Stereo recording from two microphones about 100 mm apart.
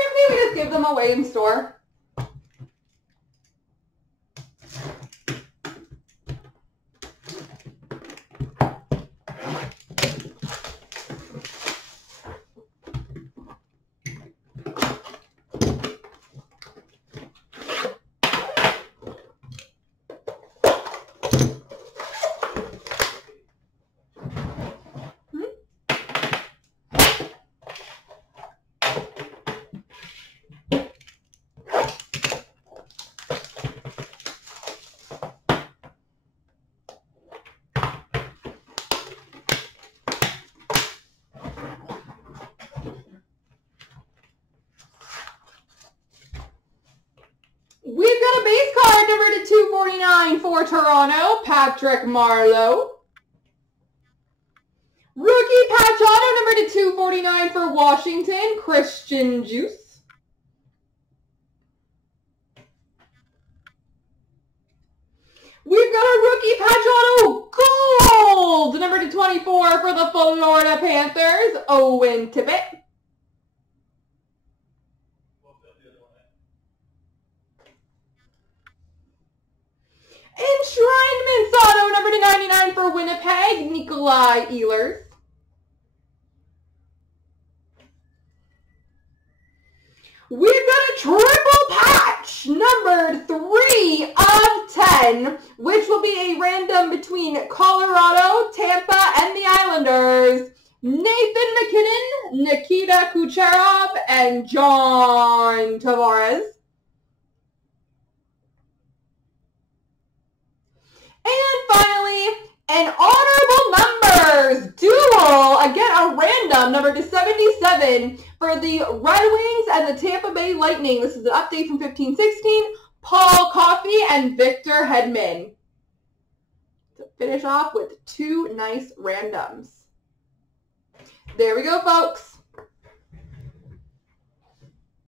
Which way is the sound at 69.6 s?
50° right (ahead or behind).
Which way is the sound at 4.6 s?
20° right (ahead or behind).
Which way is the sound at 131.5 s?
30° right (ahead or behind).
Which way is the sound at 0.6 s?
25° right (ahead or behind).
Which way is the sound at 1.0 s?
45° right (ahead or behind).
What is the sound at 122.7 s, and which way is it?
Speech, 45° right (ahead or behind).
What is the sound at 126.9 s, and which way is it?
A woman's voice, 45° right (ahead or behind).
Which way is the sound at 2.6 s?
20° right (ahead or behind).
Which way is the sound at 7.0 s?
25° right (ahead or behind).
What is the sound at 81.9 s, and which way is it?
A woman's voice, 45° right (ahead or behind).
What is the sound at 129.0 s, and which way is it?
Speech, 55° right (ahead or behind).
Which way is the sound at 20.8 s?
20° right (ahead or behind).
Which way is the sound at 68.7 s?
55° right (ahead or behind).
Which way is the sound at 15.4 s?
5° right (ahead or behind).